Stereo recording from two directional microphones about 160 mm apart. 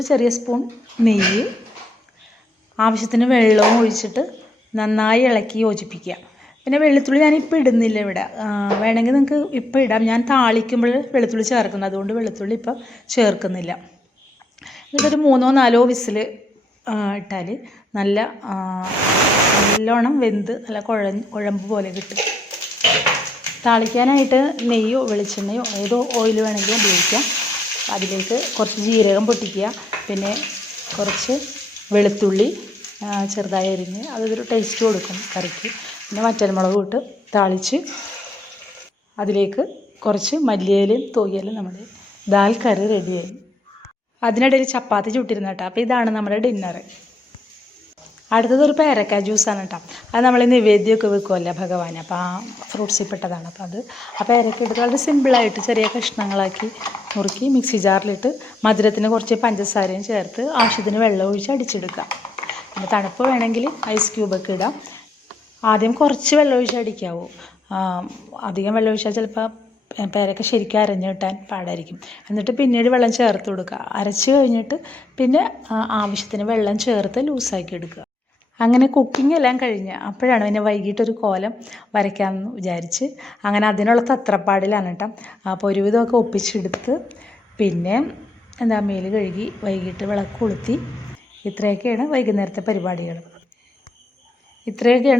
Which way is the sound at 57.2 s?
10° left (ahead or behind).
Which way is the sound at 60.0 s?
Centre (ahead or behind).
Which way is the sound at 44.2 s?
5° left (ahead or behind).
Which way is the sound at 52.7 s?
25° left (ahead or behind).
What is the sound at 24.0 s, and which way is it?
A woman's voice, 15° left (ahead or behind).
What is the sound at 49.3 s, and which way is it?
Speech, centre (ahead or behind).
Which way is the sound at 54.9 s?
Centre (ahead or behind).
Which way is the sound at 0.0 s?
Centre (ahead or behind).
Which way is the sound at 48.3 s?
Centre (ahead or behind).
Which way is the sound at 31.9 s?
Centre (ahead or behind).